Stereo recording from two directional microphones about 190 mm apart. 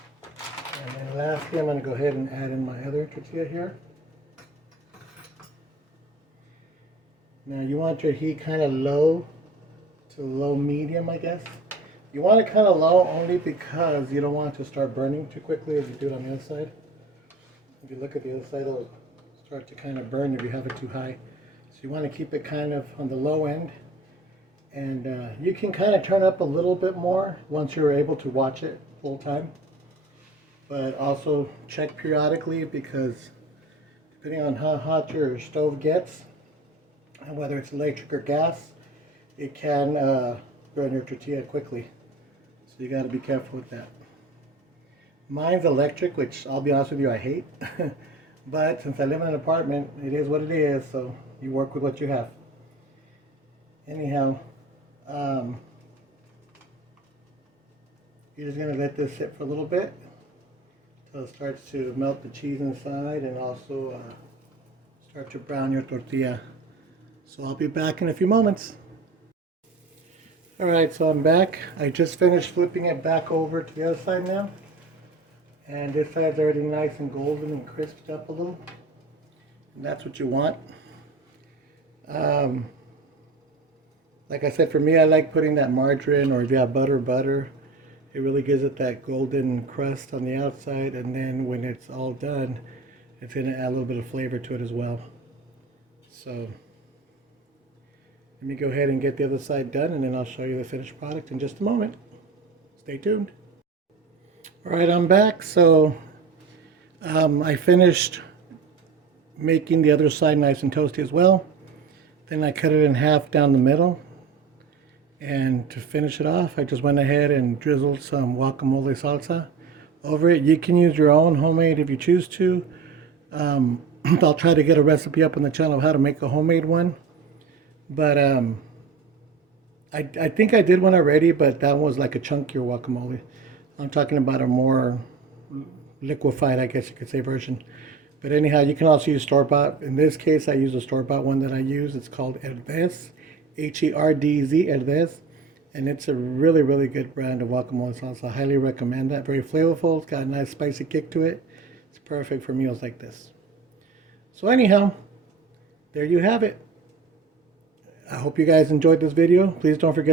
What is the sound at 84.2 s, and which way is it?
Speech, 50° right (ahead or behind).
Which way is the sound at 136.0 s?
45° right (ahead or behind).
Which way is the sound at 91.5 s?
35° right (ahead or behind).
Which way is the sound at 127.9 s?
50° right (ahead or behind).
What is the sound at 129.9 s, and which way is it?
Speech, 45° right (ahead or behind).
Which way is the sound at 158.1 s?
50° right (ahead or behind).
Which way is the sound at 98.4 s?
55° right (ahead or behind).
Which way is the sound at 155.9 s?
45° right (ahead or behind).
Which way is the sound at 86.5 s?
40° right (ahead or behind).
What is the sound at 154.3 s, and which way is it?
Speech, 40° right (ahead or behind).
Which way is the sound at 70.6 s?
40° right (ahead or behind).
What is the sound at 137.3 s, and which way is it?
Speech, 40° right (ahead or behind).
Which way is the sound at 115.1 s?
55° right (ahead or behind).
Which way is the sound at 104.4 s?
40° right (ahead or behind).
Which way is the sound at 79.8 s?
75° right (ahead or behind).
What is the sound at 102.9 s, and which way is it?
Speech, 50° right (ahead or behind).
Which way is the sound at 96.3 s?
55° right (ahead or behind).